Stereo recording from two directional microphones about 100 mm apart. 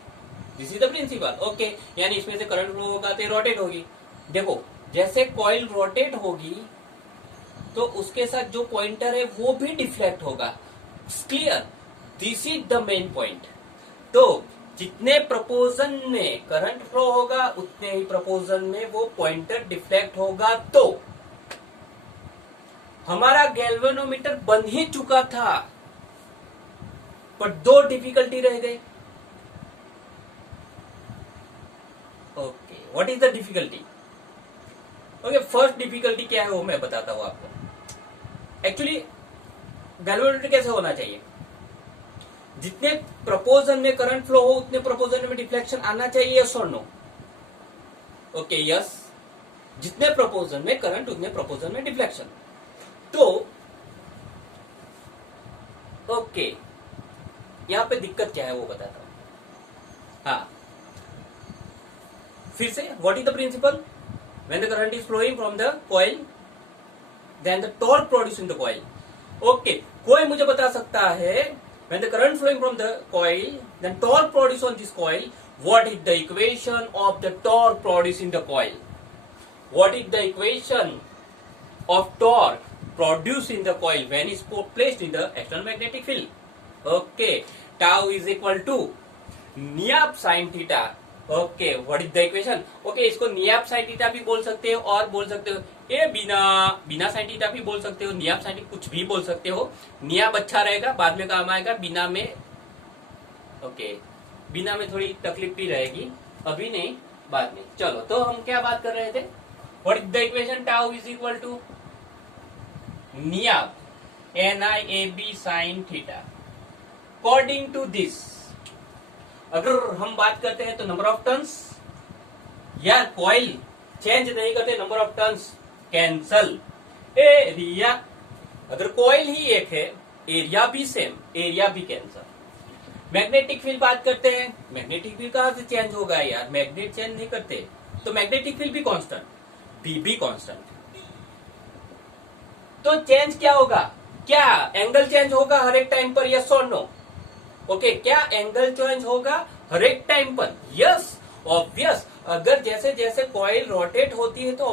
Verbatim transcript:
This is the principal. Okay, यानी इसमें से करंट फ्लो होगा तो रोटेट होगी। देखो जैसे कॉइल रोटेट होगी तो उसके साथ जो पॉइंटर है वो भी डिफ्लेक्ट होगा। Clear, this is the main point. तो जितने प्रपोजन में करंट फ्लो होगा उतने ही प्रपोजन में वो पॉइंटर डिफ्लेक्ट होगा। तो हमारा गैल्वेनोमीटर बन ही चुका था, पर दो डिफिकल्टी रह गई। Okay, what is the difficulty? Okay, first difficulty क्या है वो मैं बताता हूं आपको। एक्चुअली गैल्वेनोमीटर कैसे होना चाहिए? जितने प्रपोजन में करंट फ्लो हो उतने प्रपोजन में डिफ्लेक्शन आना चाहिए, यस और नो? Okay, yes. जितने प्रपोजन में करंट उतने प्रपोजन में डिफ्लेक्शन। तो ओके, यहां पे दिक्कत क्या है वो बताता हूं। हाँ, फिर से what is the principal? When the current is flowing from the coil, then the torque produced in the coil. Okay, कोई मुझे बता सकता है when the current flowing from the coil, then torque produced on this coil, what is the equation of the torque produced in the coil? What is the equation of torque produced in the coil when it's placed in the external magnetic field? Okay, tau is equal to niap sin theta. Okay, what is the equation? Okay, इसको नियाप sine theta भी बोल सकते हो और बोल सकते हो ये बिना बिना साइन थीटा भी बोल सकते हो, नियाप साइन कुछ भी बोल सकते हो। नियाप अच्छा रहेगा, बाद में काम आएगा। बिना में ओके, बिना में थोड़ी तकलीफ भी रहेगी, अभी नहीं बाद में। चलो, तो हम क्या बात कर रहे थे? What is the equation? Tau is equal to नियाप N I A B sine theta. According to this, अगर हम बात करते हैं तो नंबर ऑफ टर्न्स, यार कॉइल चेंज नहीं करते, number of turns cancel. Area, अगर कॉइल ही एक है एरिया भी सेम, एरिया भी कैंसल। मैग्नेटिक फील्ड बात करते हैं, मैग्नेटिक फील्ड कहां से चेंज होगा यार? मैग्नेट चेंज नहीं करते, तो मैग्नेटिक फील्ड भी कांस्टेंट, बी भी कांस्टेंट। तो चेंज क्या होगा? क्या एंगल चेंज होगा हर एक टाइम पर, यस और नो? ओके okay, क्या एंगल चेंज होगा हर एक टाइम पर? Yes, obvious. अगर जैसे जैसे कॉइल रोटेट होती है तो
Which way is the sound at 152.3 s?
35° left (ahead or behind).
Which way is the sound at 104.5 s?
15° left (ahead or behind).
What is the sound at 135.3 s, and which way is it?
Speech, 30° right (ahead or behind).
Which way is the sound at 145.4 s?
35° left (ahead or behind).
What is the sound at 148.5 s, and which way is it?
Speech, 25° left (ahead or behind).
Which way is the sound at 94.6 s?
Centre (ahead or behind).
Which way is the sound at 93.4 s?
35° left (ahead or behind).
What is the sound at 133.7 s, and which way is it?
Speech, 35° right (ahead or behind).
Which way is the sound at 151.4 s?
20° left (ahead or behind).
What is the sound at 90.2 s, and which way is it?
Speech, 30° left (ahead or behind).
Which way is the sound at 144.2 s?
20° left (ahead or behind).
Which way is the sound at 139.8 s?
30° right (ahead or behind).